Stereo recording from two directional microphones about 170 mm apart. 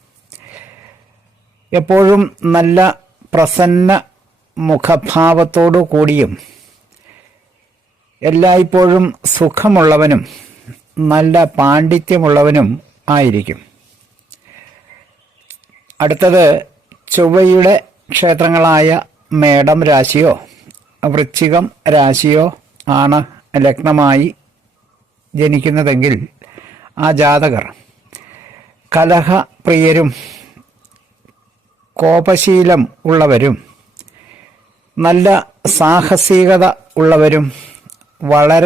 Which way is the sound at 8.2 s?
20° right (ahead or behind).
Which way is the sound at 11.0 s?
10° right (ahead or behind).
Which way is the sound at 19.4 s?
20° right (ahead or behind).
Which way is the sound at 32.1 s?
20° right (ahead or behind).